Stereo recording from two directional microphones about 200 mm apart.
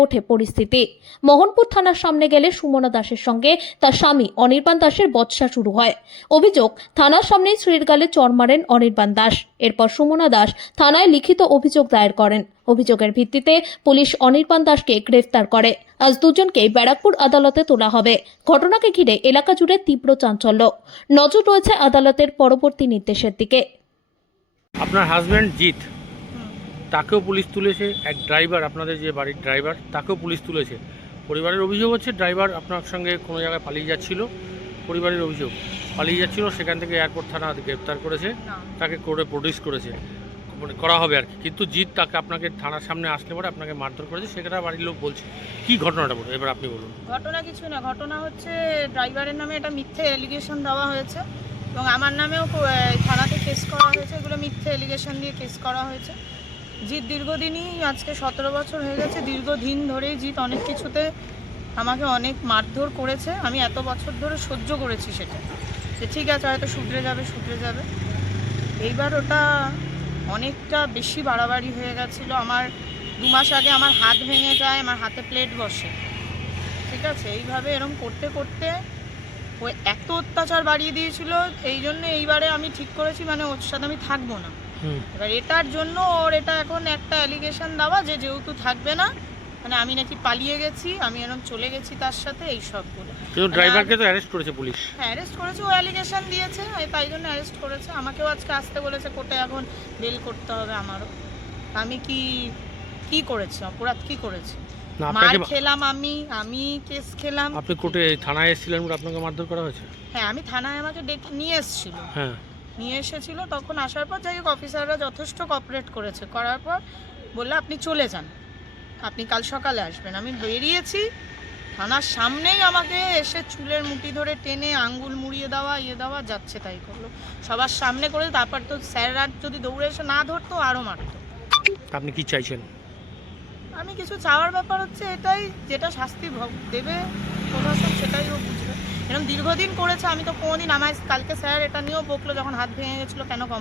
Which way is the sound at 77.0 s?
10° right (ahead or behind).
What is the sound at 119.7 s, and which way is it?
Speech, 10° right (ahead or behind).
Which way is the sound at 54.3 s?
10° right (ahead or behind).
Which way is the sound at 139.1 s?
15° right (ahead or behind).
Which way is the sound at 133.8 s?
15° right (ahead or behind).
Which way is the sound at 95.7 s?
15° right (ahead or behind).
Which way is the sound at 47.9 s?
5° right (ahead or behind).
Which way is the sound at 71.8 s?
10° right (ahead or behind).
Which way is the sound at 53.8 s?
Centre (ahead or behind).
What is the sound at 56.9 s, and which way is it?
Speech, 10° right (ahead or behind).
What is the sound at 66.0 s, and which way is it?
Speech, 10° right (ahead or behind).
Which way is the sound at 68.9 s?
10° right (ahead or behind).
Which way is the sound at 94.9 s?
10° right (ahead or behind).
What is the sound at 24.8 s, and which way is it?
Speech, 10° right (ahead or behind).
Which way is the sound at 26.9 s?
15° right (ahead or behind).